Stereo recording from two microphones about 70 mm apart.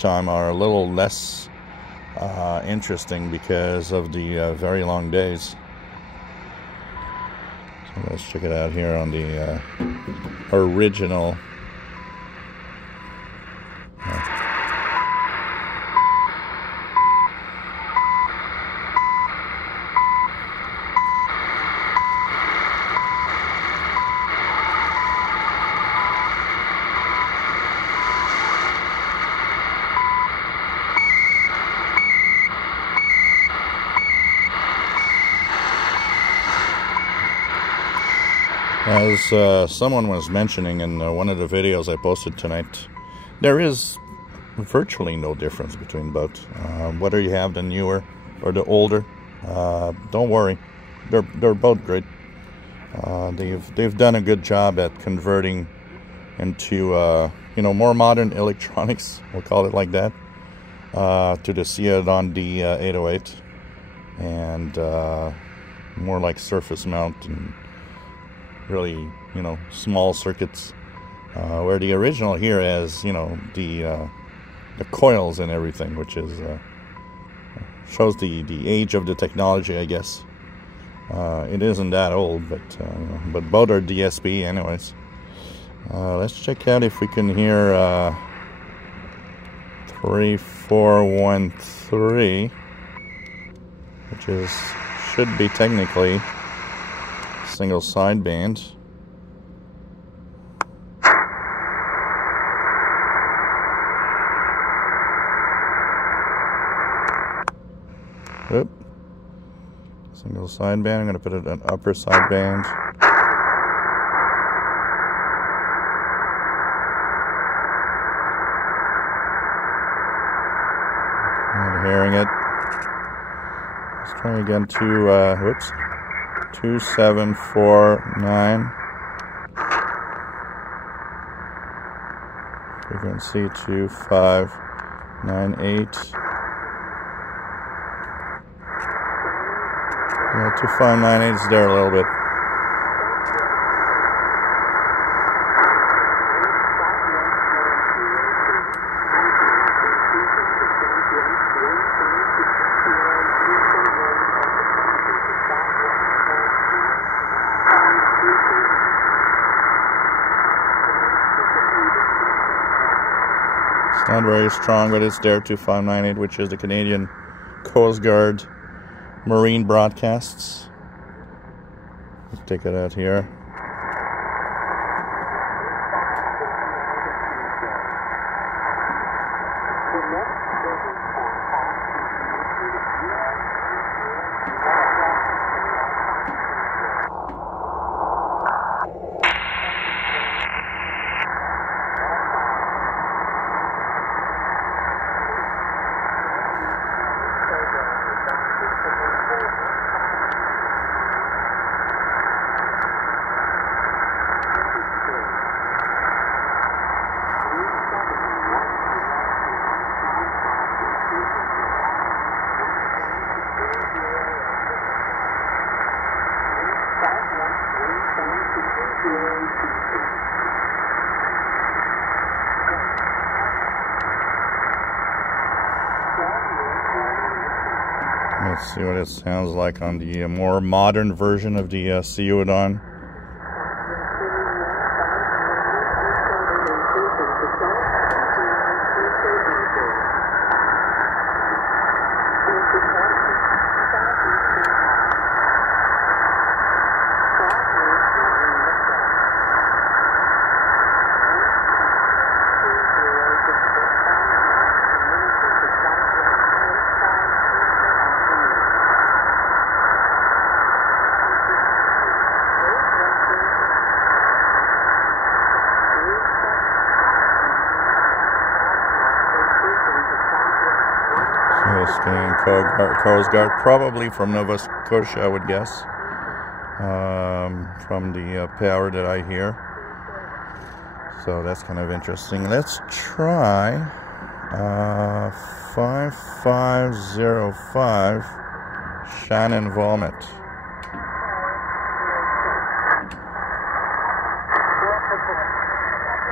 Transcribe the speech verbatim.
time are a little less uh, interesting because of the uh, very long days. So let's check it out here on the uh, original. As uh, someone was mentioning in uh, one of the videos I posted tonight, there is virtually no difference between both. Uh, whether you have the newer or the older, uh, don't worry, they're they're both great. Uh, they've they've done a good job at converting into uh, you know, more modern electronics. We'll call it like that. Uh, to the Celadon D eight oh eight, and uh, more like surface mount and really, you know, small circuits, uh, where the original here has, you know, the uh, the coils and everything, which is uh, shows the the age of the technology, I guess. Uh, it isn't that old, but uh, you know, but both are D S P, anyways. Uh, let's check out if we can hear uh, three four one three, which is should be technically single sideband. Oop. Single sideband. I'm going to put it an upper sideband. Not hearing it. Let's try again to uh, whoops. two seven four nine. Frequency two five nine eight. Yeah, two five nine eight is there a little bit. It's not very strong, but it's there, two five nine eight, which is the Canadian Coast Guard Marine broadcasts. Let's take it out here. Let's see what it sounds like on the uh, more modern version of the uh, Celadon. Canadian Coast Guard, probably from Nova Scotia, I would guess, um, from the uh, power that I hear. So that's kind of interesting. Let's try uh, five five zero five Shannon Vomit.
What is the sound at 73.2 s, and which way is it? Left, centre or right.
Speech, left.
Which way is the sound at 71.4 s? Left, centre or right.
Left.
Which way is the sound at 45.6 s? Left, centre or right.
Left.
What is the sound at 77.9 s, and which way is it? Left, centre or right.
Speech, left.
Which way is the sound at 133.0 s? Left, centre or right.
Left.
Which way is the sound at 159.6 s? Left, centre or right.
Left.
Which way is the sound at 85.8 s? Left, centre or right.
Left.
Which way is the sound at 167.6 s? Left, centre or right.
Left.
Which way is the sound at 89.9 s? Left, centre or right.
Left.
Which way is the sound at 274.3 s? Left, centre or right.
Left.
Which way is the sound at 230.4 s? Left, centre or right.
Left.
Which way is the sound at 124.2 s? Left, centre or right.
Left.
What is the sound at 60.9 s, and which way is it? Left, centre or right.
Speech, left.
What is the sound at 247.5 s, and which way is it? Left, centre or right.
Radio, left.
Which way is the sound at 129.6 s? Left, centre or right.
Left.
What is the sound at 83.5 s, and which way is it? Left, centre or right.
Speech, left.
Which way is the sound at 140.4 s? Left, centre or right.
Left.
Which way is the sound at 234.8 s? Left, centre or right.
Left.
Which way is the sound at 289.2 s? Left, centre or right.
Left.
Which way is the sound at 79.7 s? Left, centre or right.
Left.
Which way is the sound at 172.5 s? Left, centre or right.
Left.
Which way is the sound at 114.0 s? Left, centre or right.
Left.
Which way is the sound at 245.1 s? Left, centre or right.
Left.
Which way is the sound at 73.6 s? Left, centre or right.
Left.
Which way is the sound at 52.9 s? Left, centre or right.
Left.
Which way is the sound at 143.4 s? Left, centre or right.
Left.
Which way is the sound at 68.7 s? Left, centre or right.
Left.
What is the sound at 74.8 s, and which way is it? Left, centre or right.
Speech, left.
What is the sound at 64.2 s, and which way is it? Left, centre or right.
Speech, left.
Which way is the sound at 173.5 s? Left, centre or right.
Left.